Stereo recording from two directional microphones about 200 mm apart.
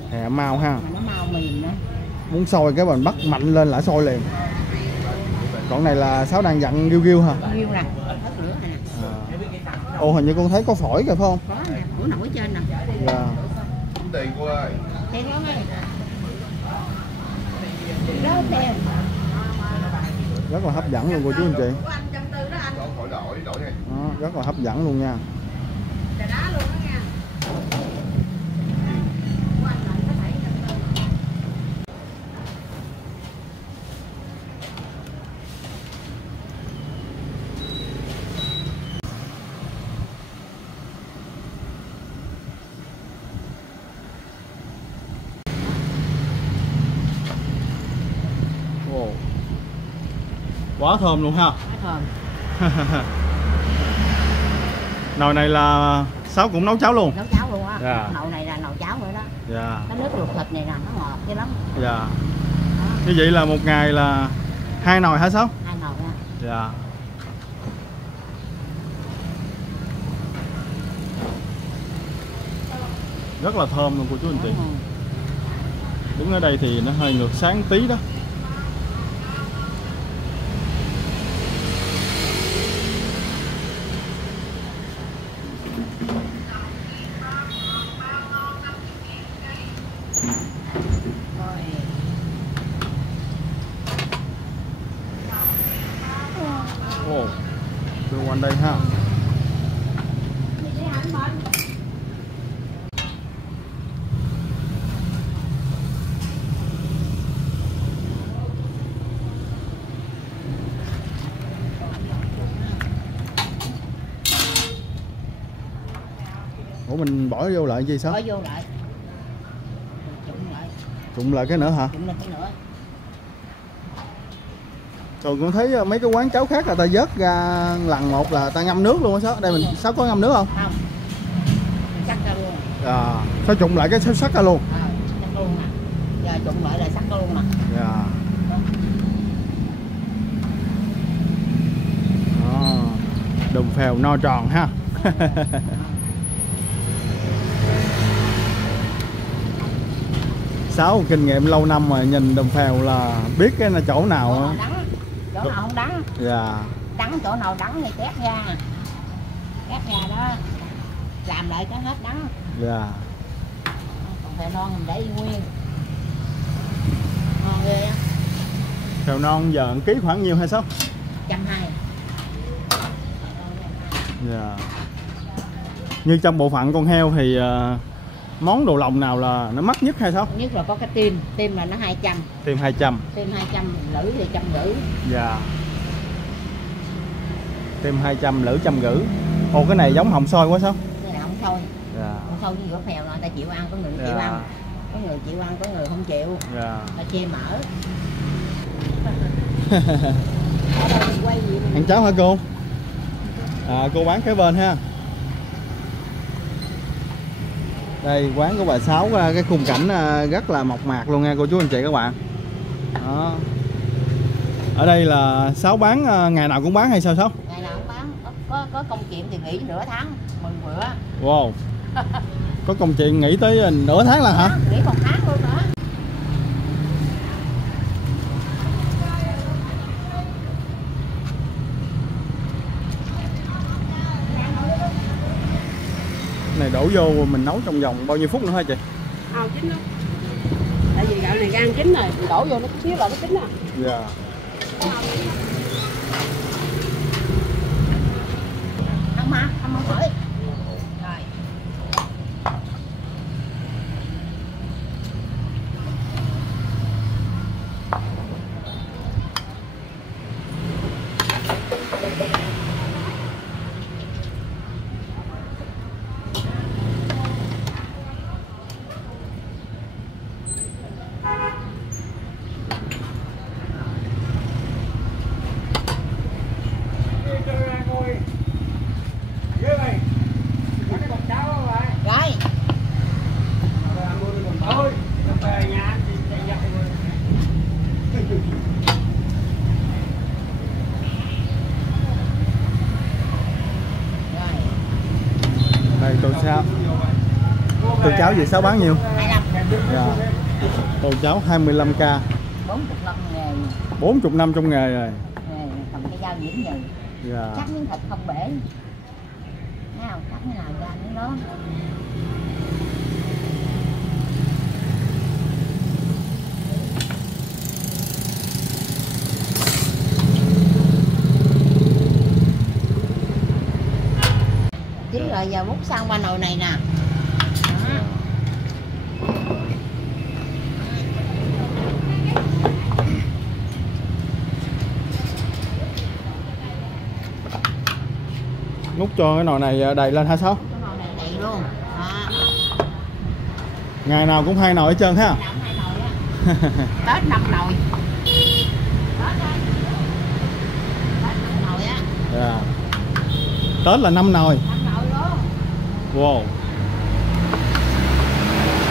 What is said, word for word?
Nè mau ha. Mà nó mau mềm đó. Muốn sôi cái mình bắt mạnh lên là sôi liền. Còn này là Sáu đang dặn ghiu ghiu hả? Ghiu nè, hết lửa này nè. À. Ồ hình như con thấy có phổi kìa phải không? Có nè, ủa nổi trên nè. Dạ. Tiền cô ơi. Tiền con ơi. Đâu tiền. Rất là hấp dẫn luôn cô chú anh chị. Đó, rất là hấp dẫn luôn nha. Quá thơm luôn ha. Quá thơm. Nồi này là Sáu cũng nấu cháo luôn. Nấu cháo luôn á. Yeah. Nồi này là nồi cháo nữa đó. Dạ. Cái nước luộc thịt này nè nó ngọt dữ lắm. Dạ. Yeah. Như vậy là một ngày là hai nồi hả Sáu? Hai nồi nha. Dạ. Rất là thơm luôn cô chú anh chị. Ừ. Đứng ở đây thì nó hơi ngược sáng tí đó. Ồ, đưa quanh đây ha. Ủa mình bỏ vô lại gì sao? Bỏ vô lại. Trụng lại. Trụng lại cái nữa hả? Trụng lại cái nữa. Rồi cũng thấy mấy cái quán cháo khác là ta vớt ra lần một là ta ngâm nước luôn á Sáu. Đây mình Sáu có ngâm nước không? Không. Mình sắc ra luôn. À, Sáu trụng lại cái Sáu sắc ra luôn. À, sắc luôn nè. Giờ trụng lại là sắc ra luôn nè. Dạ. Đó. Đùm phèo no tròn ha. Sáu kinh nghiệm lâu năm mà nhìn đùm phèo là biết cái là chỗ nào. Chỗ nào không đắng. Dạ. Đắng chỗ nào đắng thì tét ra. Tét ra đó. Làm lại cái hết đắng. Dạ. Còn phèo non mình để nguyên. Ngon ghê á. Phèo non giờ ký khoảng nhiêu hay sao? một trăm hai mươi. Dạ. Như trong bộ phận con heo thì uh, món đồ lòng nào là nó mắc nhất hay sao? Nhất là có cái tim, tim là nó hai trăm. Tim hai trăm. Tim hai trăm, lưỡi thì trăm rưỡi. Dạ. Tim hai trăm, lưỡi trăm rưỡi. Ồ cái này giống hồng xôi quá sao? Cái này hồng xôi. Dạ. Hồng xôi với vỏ phèo là người ta chịu ăn, có người dạ. chịu ăn. Có người chịu ăn, có người không chịu. Dạ. Ta che mỡ. Ăn cháo hả cô? À, cô bán kế bên ha. Đây quán của bà Sáu, cái khung cảnh rất là mộc mạc luôn nha cô chú anh chị các bạn. Đó. Ở đây là Sáu bán ngày nào cũng bán hay sao Sáu? Ngày nào cũng bán, có có công chuyện thì nghỉ nửa tháng, mừng bữa. Wow. Có công chuyện nghỉ tới nửa tháng là hả? Nghỉ một tháng luôn nữa. Này đổ vô mình nấu trong vòng bao nhiêu phút nữa hả chị? Ờ, chín đó. Tại vì gạo này gan chín rồi, mình đổ vô nó xíu là nó chín rồi. Dạ. Ăn mà, ăn món hỏi. Rồi. Đây tô cháo. Tô cháo gì Sáu bán nhiêu? hai mươi lăm. Dạ. Tô cháo hai mươi lăm k. bốn mươi năm nghề. bốn mươi năm trong nghề rồi. Cầm cái dao nhiễm nhừ. Dạ. Cắt miếng thịt không bể. Thấy không? Cắt cái nào ra miếng đó. Chín rồi giờ múc sang qua nồi này nè. Múc cho cái nồi này đầy lên hả Sáu? Cái nồi này đầy luôn. À. Ngày nào cũng hai nồi hết trơn ha. Tết năm nồi. Tết năm nồi á. Dạ. Tết là năm nồi. Wow.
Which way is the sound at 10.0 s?
15° left (ahead or behind).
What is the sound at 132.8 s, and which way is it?
Speech, 5° left (ahead or behind).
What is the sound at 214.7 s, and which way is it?
Speech, 35° left (ahead or behind).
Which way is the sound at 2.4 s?
15° left (ahead or behind).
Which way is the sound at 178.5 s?
20° left (ahead or behind).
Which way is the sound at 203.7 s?
30° left (ahead or behind).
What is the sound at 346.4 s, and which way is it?
Speech, 20° left (ahead or behind).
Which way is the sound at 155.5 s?
15° left (ahead or behind).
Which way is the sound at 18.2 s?
50° left (ahead or behind).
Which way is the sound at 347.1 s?
Centre (ahead or behind).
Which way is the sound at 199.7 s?
25° left (ahead or behind).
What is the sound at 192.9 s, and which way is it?
A woman's voice, 50° left (ahead or behind).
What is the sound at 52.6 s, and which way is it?
Speech, 5° left (ahead or behind).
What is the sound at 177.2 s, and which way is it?
Speech, centre (ahead or behind).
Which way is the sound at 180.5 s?
45° left (ahead or behind).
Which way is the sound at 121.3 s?
15° left (ahead or behind).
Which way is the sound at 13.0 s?
20° left (ahead or behind).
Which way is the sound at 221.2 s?
25° left (ahead or behind).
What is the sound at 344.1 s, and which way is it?
Speech, 20° left (ahead or behind).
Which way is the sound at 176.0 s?
15° left (ahead or behind).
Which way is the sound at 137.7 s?
10° left (ahead or behind).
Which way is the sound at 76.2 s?
25° left (ahead or behind).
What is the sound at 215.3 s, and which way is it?
Speech, 35° left (ahead or behind).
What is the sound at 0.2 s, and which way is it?
Speech, 10° left (ahead or behind).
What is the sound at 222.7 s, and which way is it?
Speech, 25° left (ahead or behind).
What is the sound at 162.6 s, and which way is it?
Speech, 20° left (ahead or behind).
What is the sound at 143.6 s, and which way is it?
Speech, 5° left (ahead or behind).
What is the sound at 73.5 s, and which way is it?
Speech, 20° left (ahead or behind).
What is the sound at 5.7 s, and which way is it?
Speech, 15° left (ahead or behind).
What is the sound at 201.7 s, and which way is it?
Speech, 25° left (ahead or behind).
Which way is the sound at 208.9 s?
10° left (ahead or behind).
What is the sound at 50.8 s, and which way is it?
Speech, 30° left (ahead or behind).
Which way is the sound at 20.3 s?
15° left (ahead or behind).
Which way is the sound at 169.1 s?
15° left (ahead or behind).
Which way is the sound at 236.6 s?
10° left (ahead or behind).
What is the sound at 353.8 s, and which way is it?
Speech, 25° left (ahead or behind).